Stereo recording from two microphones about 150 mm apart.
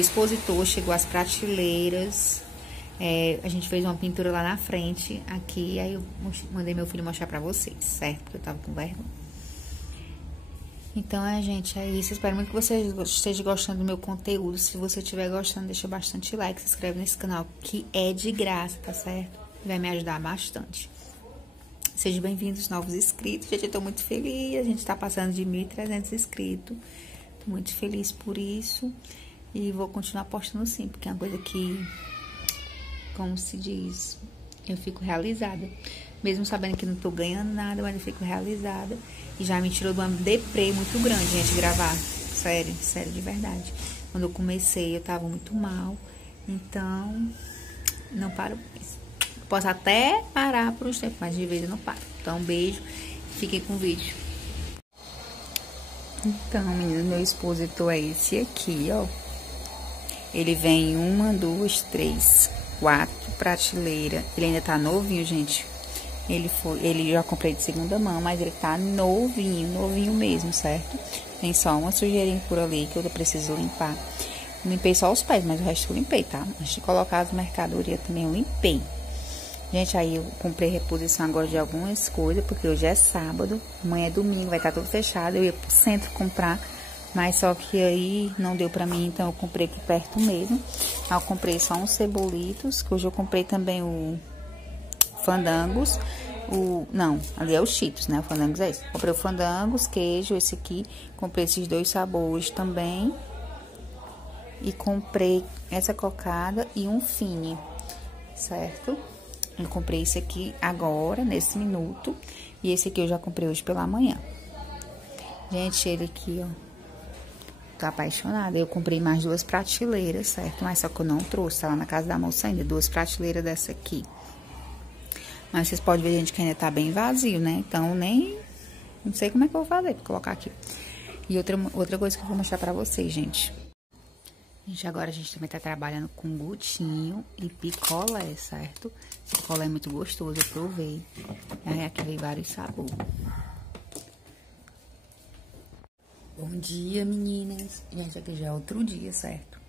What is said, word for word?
O expositor chegou às prateleiras, é, a gente fez uma pintura lá na frente, aqui, aí eu mandei meu filho mostrar pra vocês, certo? Porque eu tava com vergonha. Então, é, gente, é isso. Espero muito que você esteja gostando do meu conteúdo. Se você estiver gostando, deixa bastante like, se inscreve nesse canal, que é de graça, tá certo? Vai me ajudar bastante. Sejam bem-vindos, novos inscritos. Gente, eu tô muito feliz. A gente tá passando de mil e trezentos inscritos. Tô muito feliz por isso. E vou continuar postando sim, porque é uma coisa que, como se diz, eu fico realizada. Mesmo sabendo que não tô ganhando nada, mas eu fico realizada. E já me tirou de uma deprê muito grande, gente, gravar. Sério, sério, de verdade. Quando eu comecei, eu tava muito mal. Então, não paro mais. Posso até parar por uns tempos, mas de vez eu não paro. Então, um beijo. Fiquem com o vídeo. Então, meninas, meu expositor é esse aqui, ó. Ele vem uma, duas, três, quatro prateleiras. Ele ainda tá novinho, gente. Ele foi, ele já comprei de segunda mão, mas ele tá novinho, novinho mesmo, certo? Tem só uma sujeirinha por ali que eu preciso limpar. Limpei só os pés, mas o resto eu limpei, tá? Antes de colocar as mercadorias também eu limpei. Gente, aí eu comprei reposição agora de algumas coisas, porque hoje é sábado, amanhã é domingo, vai estar tudo fechado. Eu ia pro centro comprar, mas só que aí não deu pra mim, então eu comprei aqui perto mesmo. Aí eu comprei só uns cebolitos, que hoje eu comprei também o Fandangos, o... não, ali é o Cheetos, né? O Fandangos é esse. Comprei o Fandangos, queijo, esse aqui. Comprei esses dois sabores também. E comprei essa cocada e um fine, certo? Eu comprei esse aqui agora, nesse minuto. E esse aqui eu já comprei hoje pela manhã. Gente, ele aqui, ó. Tô apaixonada. Eu comprei mais duas prateleiras, certo? Mas só que eu não trouxe, tá lá na casa da moça ainda. Duas prateleiras dessa aqui. Mas vocês podem ver, gente, que ainda tá bem vazio, né? Então, nem... não sei como é que eu vou fazer pra colocar aqui. E outra, outra coisa que eu vou mostrar pra vocês, gente. Gente, agora a gente também tá trabalhando com gotinho e picolé, certo? Esse picolé é muito gostoso, eu provei. Aí aqui veio vários sabores. Bom dia, meninas. Gente, aqui já é outro dia, certo?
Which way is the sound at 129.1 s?
5° left (ahead or behind).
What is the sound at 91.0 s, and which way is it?
Speech, 10° right (ahead or behind).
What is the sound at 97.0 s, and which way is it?
Speech, 10° right (ahead or behind).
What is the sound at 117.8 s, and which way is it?
A woman's voice, 25° right (ahead or behind).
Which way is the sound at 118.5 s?
40° right (ahead or behind).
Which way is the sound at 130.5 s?
15° right (ahead or behind).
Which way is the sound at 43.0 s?
Centre (ahead or behind).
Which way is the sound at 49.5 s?
Centre (ahead or behind).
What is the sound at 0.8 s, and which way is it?
A woman's voice, centre (ahead or behind).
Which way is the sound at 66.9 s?
5° left (ahead or behind).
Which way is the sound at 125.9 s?
20° left (ahead or behind).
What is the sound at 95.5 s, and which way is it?
Speech, 5° right (ahead or behind).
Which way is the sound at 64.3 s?
5° left (ahead or behind).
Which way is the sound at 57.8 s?
5° right (ahead or behind).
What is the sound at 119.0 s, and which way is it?
A woman's voice, 25° right (ahead or behind).